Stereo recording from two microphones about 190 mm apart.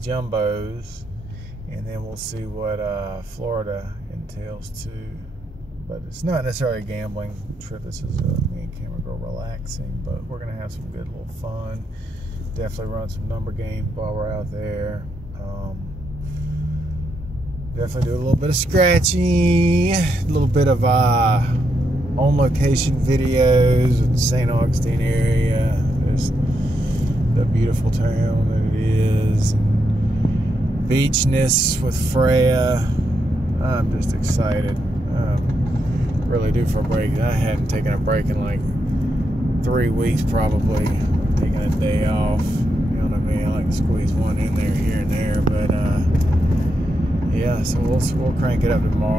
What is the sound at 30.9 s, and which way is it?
Speech, 25° right (ahead or behind).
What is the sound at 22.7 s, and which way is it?
Speech, 25° right (ahead or behind).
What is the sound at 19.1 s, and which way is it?
Speech, 30° right (ahead or behind).